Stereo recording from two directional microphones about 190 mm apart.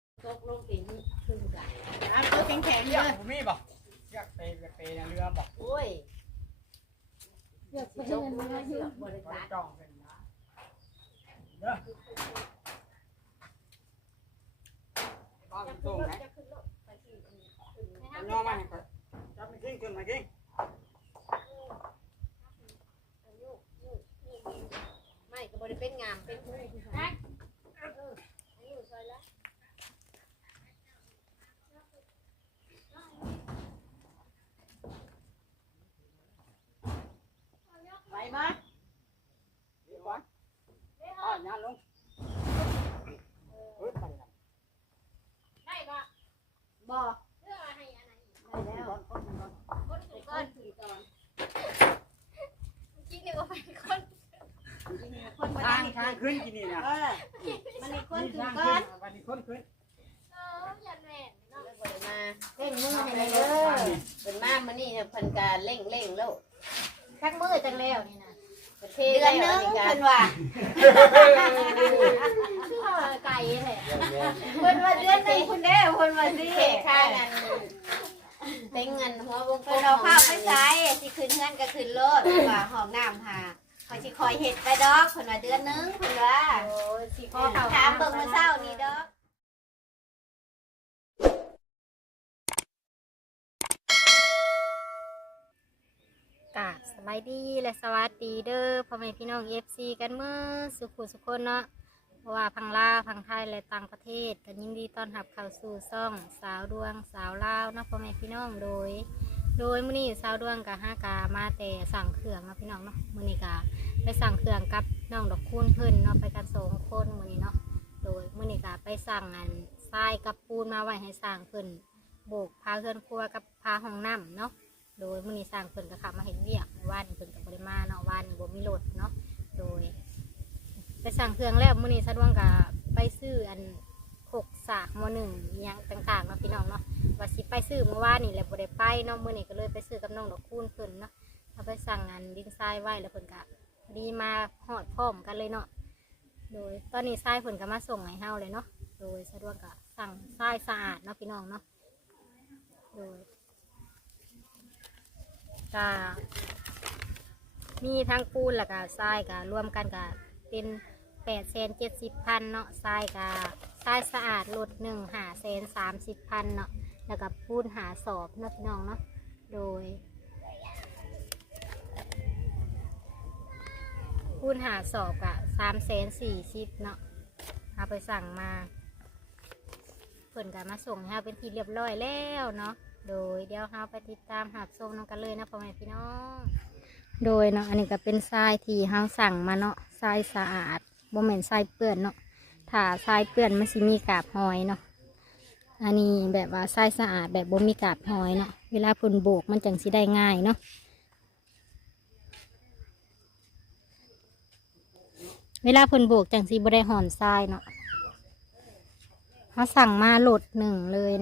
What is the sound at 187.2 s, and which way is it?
Speech, 10° left (ahead or behind).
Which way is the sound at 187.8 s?
15° left (ahead or behind).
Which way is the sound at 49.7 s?
10° left (ahead or behind).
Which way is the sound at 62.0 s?
15° left (ahead or behind).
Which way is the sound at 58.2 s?
10° left (ahead or behind).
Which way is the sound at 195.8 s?
20° left (ahead or behind).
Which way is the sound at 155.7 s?
10° right (ahead or behind).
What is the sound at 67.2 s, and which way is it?
Speech, 15° right (ahead or behind).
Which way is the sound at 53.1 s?
Centre (ahead or behind).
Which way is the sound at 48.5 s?
20° left (ahead or behind).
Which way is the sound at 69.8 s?
Centre (ahead or behind).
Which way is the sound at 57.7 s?
Centre (ahead or behind).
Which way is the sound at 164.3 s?
10° right (ahead or behind).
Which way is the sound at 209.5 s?
15° left (ahead or behind).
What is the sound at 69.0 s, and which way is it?
A woman's voice, 15° left (ahead or behind).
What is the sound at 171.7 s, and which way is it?
Run, 5° right (ahead or behind).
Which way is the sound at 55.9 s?
10° left (ahead or behind).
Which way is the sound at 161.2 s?
10° right (ahead or behind).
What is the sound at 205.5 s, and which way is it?
A woman's voice, 35° left (ahead or behind).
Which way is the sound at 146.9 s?
10° right (ahead or behind).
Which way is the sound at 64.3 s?
15° left (ahead or behind).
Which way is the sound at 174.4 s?
10° right (ahead or behind).